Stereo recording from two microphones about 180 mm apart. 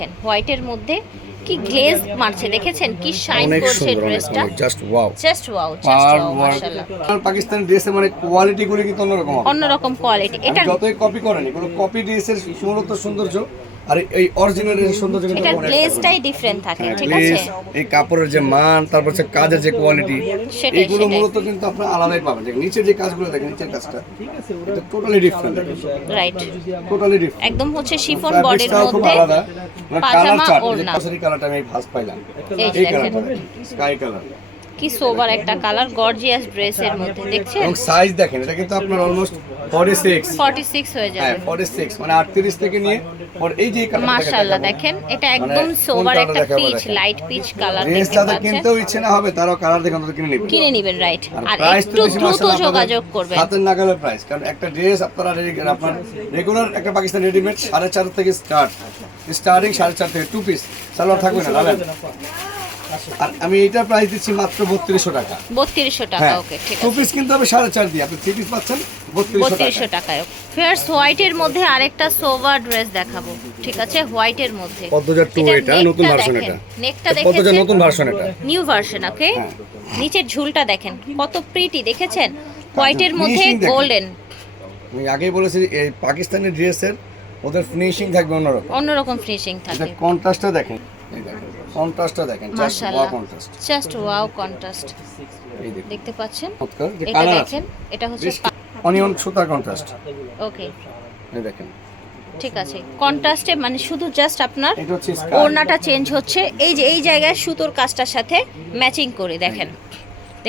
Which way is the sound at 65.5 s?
10° right (ahead or behind).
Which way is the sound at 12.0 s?
15° right (ahead or behind).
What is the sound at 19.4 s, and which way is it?
Speech, 90° right.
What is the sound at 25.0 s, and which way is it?
A man's voice, 25° right (ahead or behind).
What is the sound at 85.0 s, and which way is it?
Speech, 40° right (ahead or behind).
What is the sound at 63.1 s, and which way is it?
Speech, centre (ahead or behind).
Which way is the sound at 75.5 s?
75° right (ahead or behind).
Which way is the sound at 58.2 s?
10° right (ahead or behind).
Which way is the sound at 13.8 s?
20° right (ahead or behind).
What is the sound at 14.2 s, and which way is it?
A man's voice, 35° right (ahead or behind).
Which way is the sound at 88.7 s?
5° right (ahead or behind).